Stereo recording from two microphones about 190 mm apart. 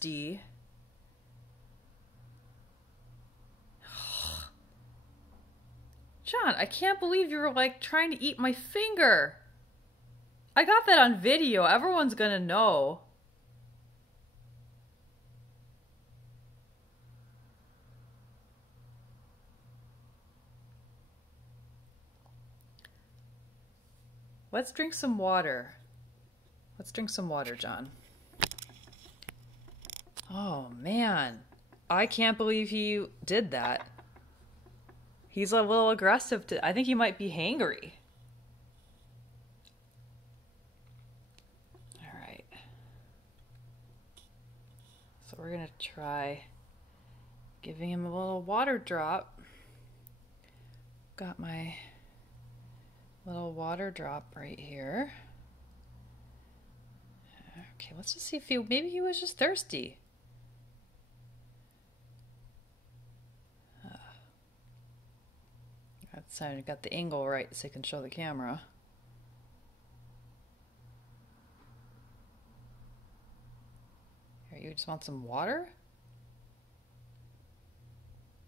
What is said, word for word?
D. John, I can't believe you were like trying to eat my finger. I got that on video. Everyone's gonna know. Let's drink some water. Let's drink some water, John. Oh, man. I can't believe he did that. He's a little aggressive. To, I think he might be hangry. All right. So we're going to try giving him a little water drop. Got my little water drop right here. Okay, let's just see if he, maybe he was just thirsty. Uh, that's how I got the angle right so I can show the camera. Here, you just want some water?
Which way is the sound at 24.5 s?
10° left (ahead or behind).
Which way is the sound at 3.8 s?
10° left (ahead or behind).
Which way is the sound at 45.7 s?
5° left (ahead or behind).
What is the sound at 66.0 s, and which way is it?
Speech, 10° left (ahead or behind).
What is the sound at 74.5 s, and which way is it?
Speech, 10° left (ahead or behind).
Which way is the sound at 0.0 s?
10° left (ahead or behind).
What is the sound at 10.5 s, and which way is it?
A woman's voice, 10° left (ahead or behind).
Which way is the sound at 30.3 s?
5° left (ahead or behind).